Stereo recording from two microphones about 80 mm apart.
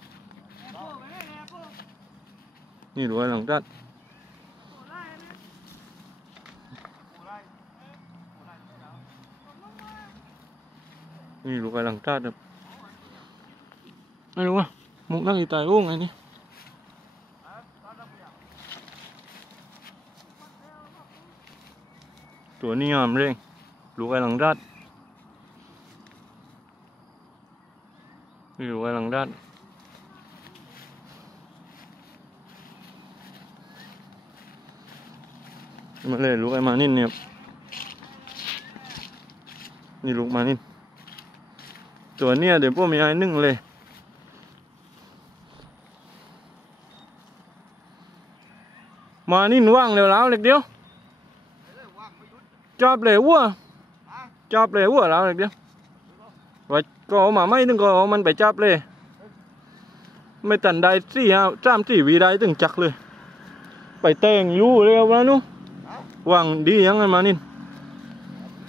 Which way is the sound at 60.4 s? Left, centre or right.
Right.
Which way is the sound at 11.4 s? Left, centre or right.
Right.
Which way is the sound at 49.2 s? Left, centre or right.
Right.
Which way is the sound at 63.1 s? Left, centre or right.
Centre.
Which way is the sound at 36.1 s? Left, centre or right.
Right.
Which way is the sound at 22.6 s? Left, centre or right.
Centre.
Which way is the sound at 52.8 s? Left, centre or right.
Right.